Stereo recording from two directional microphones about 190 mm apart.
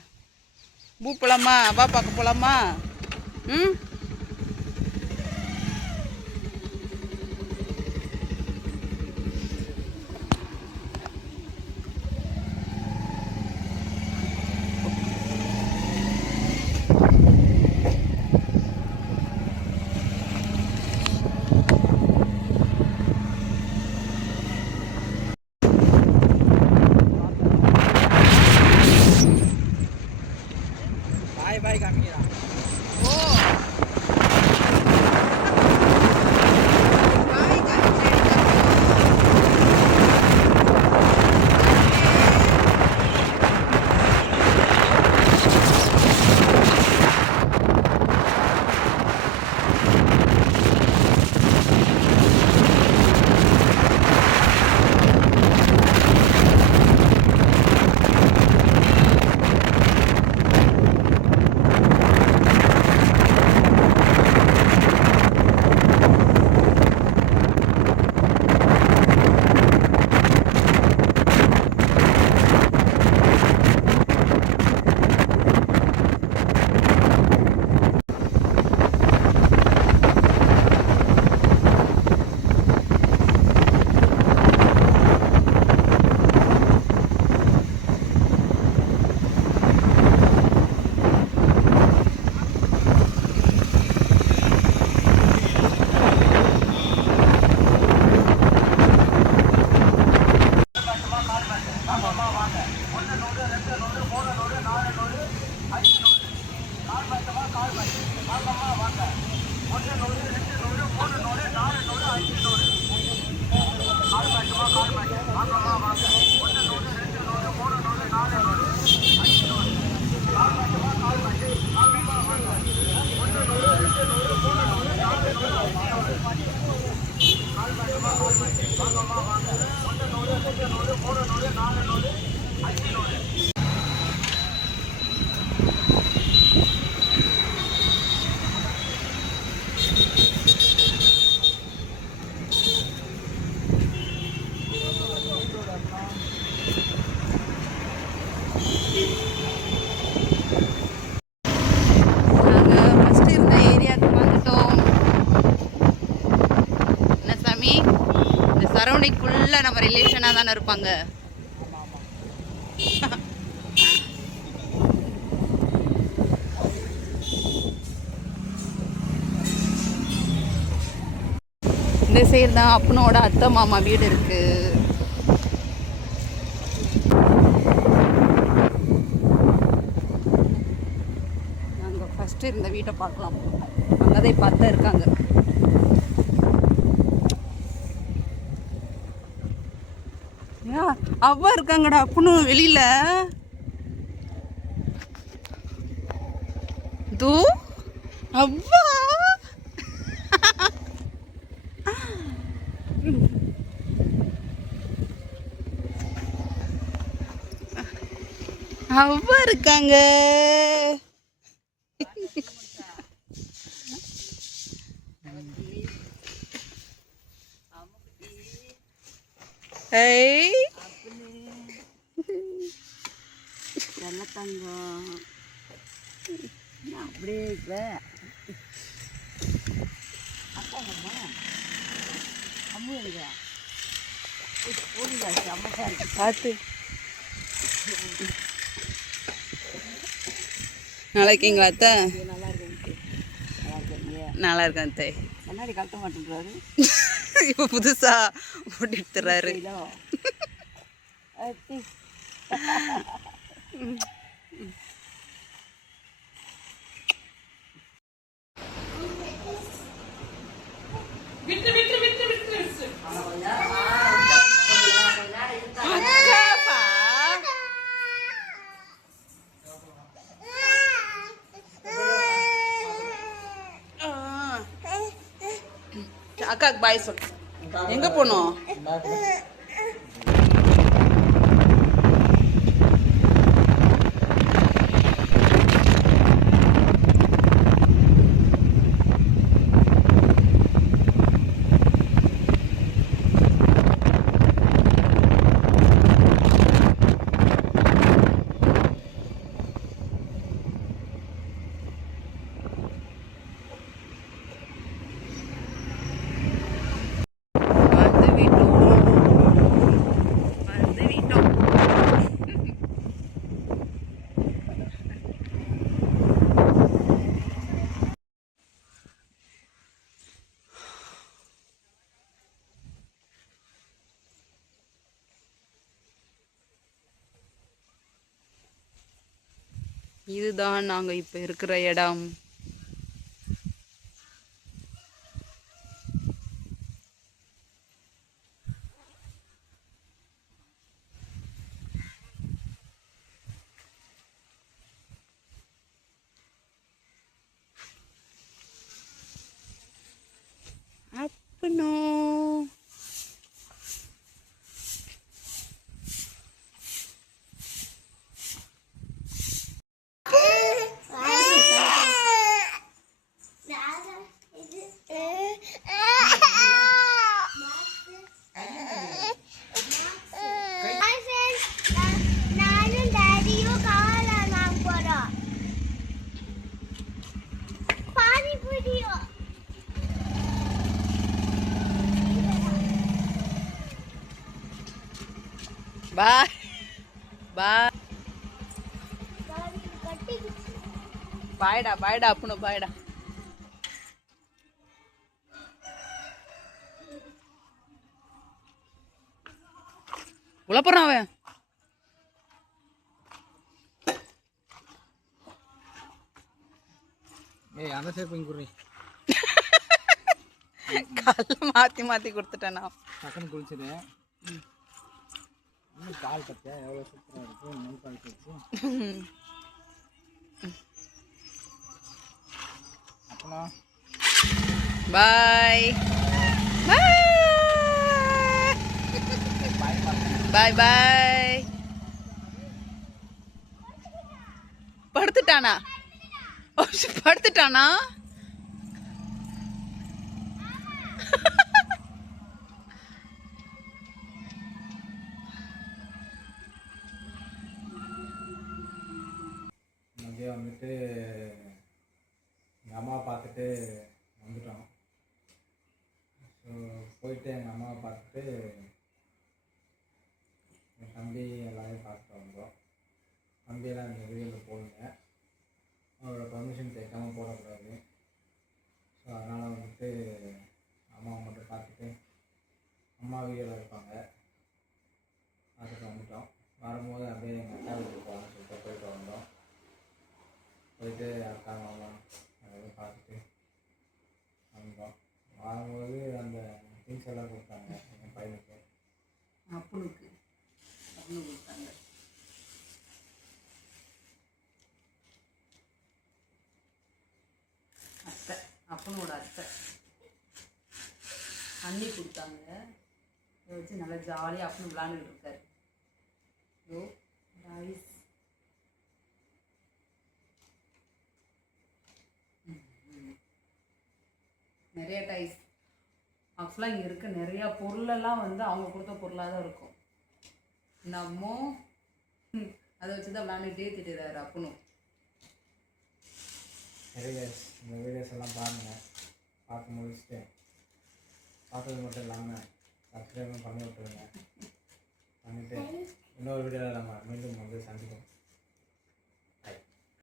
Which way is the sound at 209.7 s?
30° right (ahead or behind).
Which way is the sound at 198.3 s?
35° right (ahead or behind).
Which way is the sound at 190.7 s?
5° right (ahead or behind).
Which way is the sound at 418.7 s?
10° right (ahead or behind).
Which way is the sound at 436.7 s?
5° right (ahead or behind).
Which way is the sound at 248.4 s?
15° right (ahead or behind).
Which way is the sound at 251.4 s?
10° right (ahead or behind).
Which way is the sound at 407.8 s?
Centre (ahead or behind).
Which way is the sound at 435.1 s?
Centre (ahead or behind).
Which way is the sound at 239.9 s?
50° right (ahead or behind).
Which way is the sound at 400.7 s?
5° right (ahead or behind).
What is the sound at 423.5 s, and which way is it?
Speech, centre (ahead or behind).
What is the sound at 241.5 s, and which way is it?
Speech, 45° right (ahead or behind).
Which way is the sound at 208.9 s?
15° right (ahead or behind).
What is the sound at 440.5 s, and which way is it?
Vehicle, 15° right (ahead or behind).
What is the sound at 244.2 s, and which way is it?
Speech, 10° right (ahead or behind).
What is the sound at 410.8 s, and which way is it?
Speech, centre (ahead or behind).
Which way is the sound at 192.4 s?
20° right (ahead or behind).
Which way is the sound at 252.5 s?
15° right (ahead or behind).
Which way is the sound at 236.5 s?
40° right (ahead or behind).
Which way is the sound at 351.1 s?
Centre (ahead or behind).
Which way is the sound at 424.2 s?
Centre (ahead or behind).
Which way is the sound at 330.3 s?
Centre (ahead or behind).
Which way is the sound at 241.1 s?
30° right (ahead or behind).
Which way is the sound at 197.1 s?
20° right (ahead or behind).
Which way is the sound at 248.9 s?
15° right (ahead or behind).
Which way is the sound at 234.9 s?
35° right (ahead or behind).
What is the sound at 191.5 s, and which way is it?
A man's voice, 30° left (ahead or behind).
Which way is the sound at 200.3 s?
10° right (ahead or behind).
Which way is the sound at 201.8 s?
10° left (ahead or behind).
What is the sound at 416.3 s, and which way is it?
Speech, 45° left (ahead or behind).